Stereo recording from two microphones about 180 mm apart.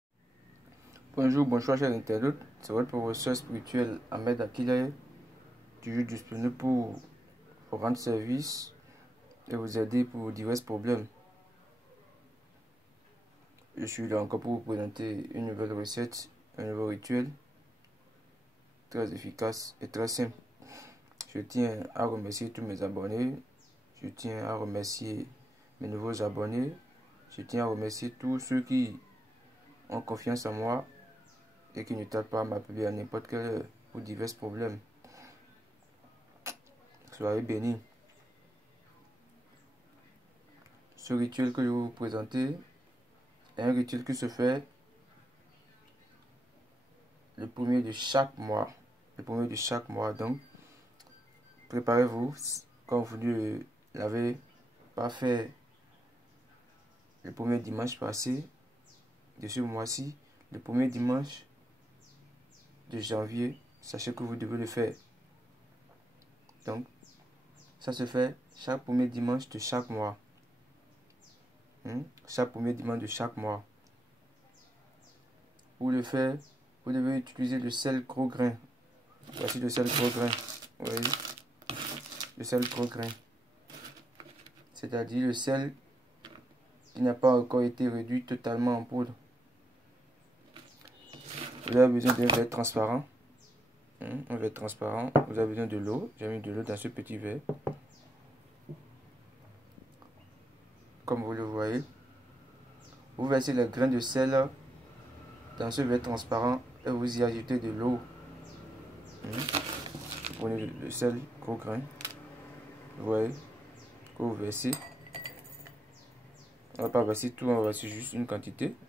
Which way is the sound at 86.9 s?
25° right (ahead or behind).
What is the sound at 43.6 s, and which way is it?
Speech, 20° right (ahead or behind).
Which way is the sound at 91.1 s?
30° right (ahead or behind).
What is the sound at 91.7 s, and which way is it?
Speech, 15° right (ahead or behind).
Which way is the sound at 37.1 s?
15° right (ahead or behind).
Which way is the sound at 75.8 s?
25° right (ahead or behind).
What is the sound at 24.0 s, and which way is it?
Speech, 15° right (ahead or behind).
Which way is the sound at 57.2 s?
15° right (ahead or behind).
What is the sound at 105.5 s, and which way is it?
Speech, 25° right (ahead or behind).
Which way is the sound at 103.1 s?
25° right (ahead or behind).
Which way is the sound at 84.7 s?
25° right (ahead or behind).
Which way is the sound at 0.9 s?
15° right (ahead or behind).